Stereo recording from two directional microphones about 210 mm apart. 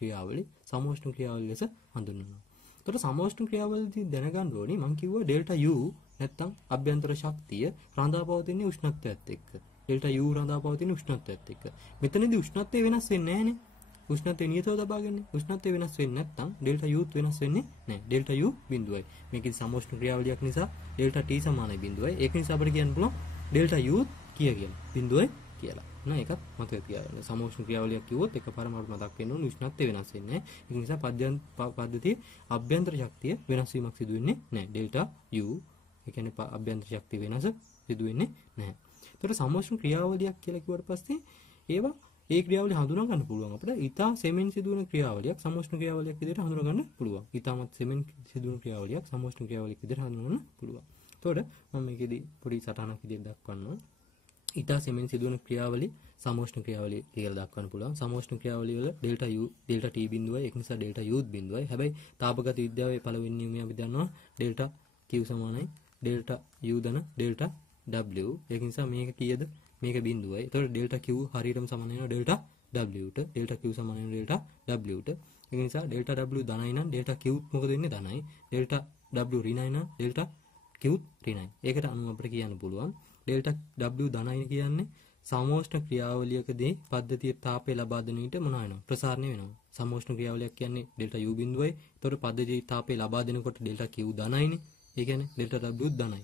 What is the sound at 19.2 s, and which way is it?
Speech, 40° left (ahead or behind).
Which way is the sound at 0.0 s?
40° left (ahead or behind).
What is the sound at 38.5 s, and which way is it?
Speech, 35° left (ahead or behind).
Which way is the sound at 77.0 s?
40° left (ahead or behind).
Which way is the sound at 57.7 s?
40° left (ahead or behind).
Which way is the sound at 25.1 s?
40° left (ahead or behind).